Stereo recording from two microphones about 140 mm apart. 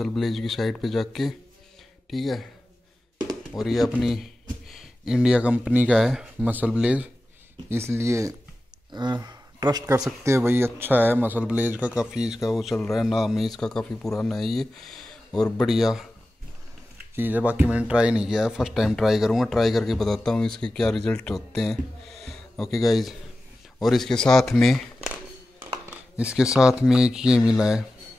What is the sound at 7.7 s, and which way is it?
Speech, 20° right (ahead or behind).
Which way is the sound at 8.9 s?
30° right (ahead or behind).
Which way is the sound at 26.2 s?
10° right (ahead or behind).